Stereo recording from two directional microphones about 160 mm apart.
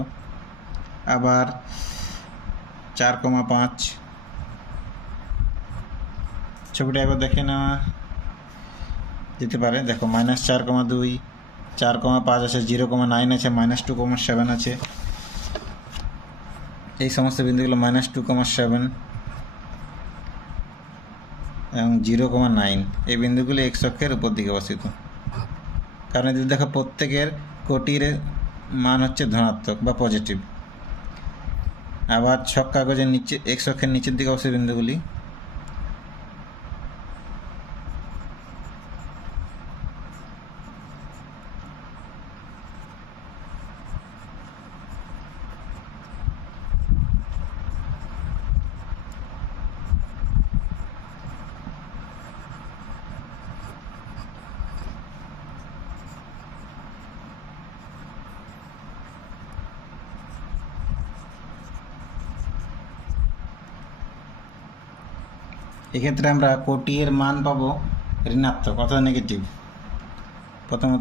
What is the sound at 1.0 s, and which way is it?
A man's voice, 90° left.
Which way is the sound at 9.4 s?
75° left (ahead or behind).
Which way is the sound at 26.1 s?
70° left (ahead or behind).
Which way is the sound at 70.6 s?
65° left (ahead or behind).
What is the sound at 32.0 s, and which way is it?
A man's voice, 70° left (ahead or behind).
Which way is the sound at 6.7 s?
50° left (ahead or behind).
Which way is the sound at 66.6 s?
50° left (ahead or behind).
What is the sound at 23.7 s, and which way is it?
A man's voice, 65° left (ahead or behind).